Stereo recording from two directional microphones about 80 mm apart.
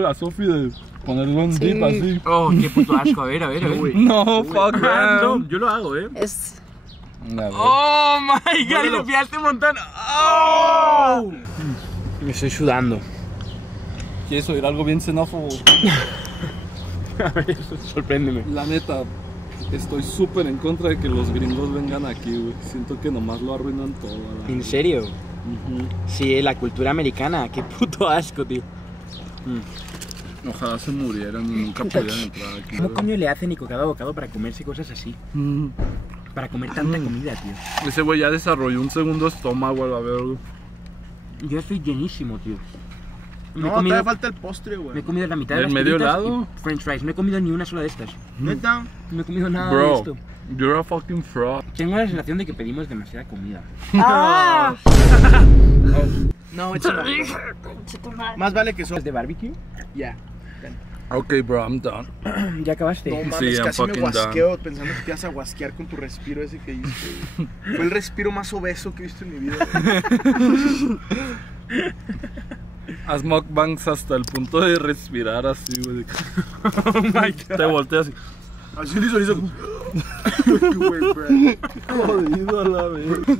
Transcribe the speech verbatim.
A Sofía ponerlo en sí. dip así. Oh, qué puto asco. A ver, a ver, a ver. No, fuck random. Yo lo hago, eh. Es... Oh my god, le pillaste un montón. Oh. Me estoy sudando. ¿Quieres oír algo bien xenófobo? A ver, sorpréndeme. La neta, estoy súper en contra de que los gringos vengan aquí, güey. Siento que nomás lo arruinan todo. ¿En serio? Uh-huh. Sí, la cultura americana. Qué puto asco, tío. Mm. Ojalá se murieran y nunca pudieran entrar aquí. ¿Cómo coño le hace Nico cada bocado para comerse cosas así? Mm. Para comer tanta mm. comida, tío. Ese güey ya desarrolló un segundo estómago a la verga. Yo estoy llenísimo, tío. Me no, comido, te falta el postre, güey. Me he comido la mitad de las medio lado French fries. No he comido ni una sola de estas. ¿Neta? No he comido nada Bro, de esto. You're a fucking fraud. Tengo la sensación de que pedimos demasiada comida. ¡Ah! Oh. No, it's not. Más vale que son de barbecue. Ya. Yeah. Ok, bro, I'm done. ¿Ya acabaste? No mames, sí, casi me guasqueo done. Pensando que te ibas a guasquear con tu respiro ese que hiciste. Fue el respiro más obeso que he visto en mi vida. Haz mukbangs hasta el punto de respirar así, güey. Oh my God. Te volteas así. Así liso, liso. Jodido a la vez.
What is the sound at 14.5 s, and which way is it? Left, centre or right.
Speech, right.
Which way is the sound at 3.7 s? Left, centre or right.
Right.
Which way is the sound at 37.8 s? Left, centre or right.
Centre.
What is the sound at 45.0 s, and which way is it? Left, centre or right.
Speech, centre.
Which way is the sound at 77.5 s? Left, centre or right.
Right.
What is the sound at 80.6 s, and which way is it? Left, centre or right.
Speech, right.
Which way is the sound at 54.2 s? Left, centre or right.
Centre.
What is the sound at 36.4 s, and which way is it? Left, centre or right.
Speech, centre.